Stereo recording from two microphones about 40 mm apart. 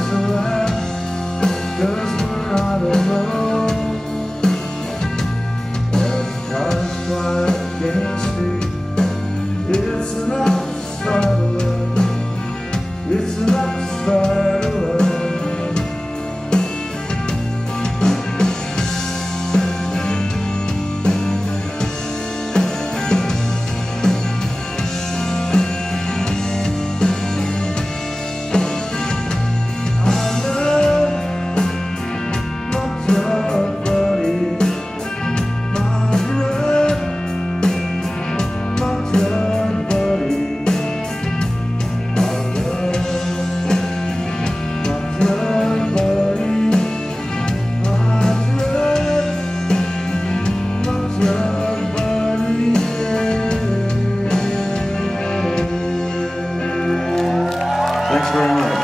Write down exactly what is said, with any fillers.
'Cause we're not alone. As cars fly up Main Street, it's enough to startle us. It's enough to startle us. Thanks very much.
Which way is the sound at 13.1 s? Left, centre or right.
Centre.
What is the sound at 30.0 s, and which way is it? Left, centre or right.
Music, centre.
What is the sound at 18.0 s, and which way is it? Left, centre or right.
Music, centre.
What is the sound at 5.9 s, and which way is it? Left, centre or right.
Music, centre.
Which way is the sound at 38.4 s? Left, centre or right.
Centre.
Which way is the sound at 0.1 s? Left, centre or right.
Centre.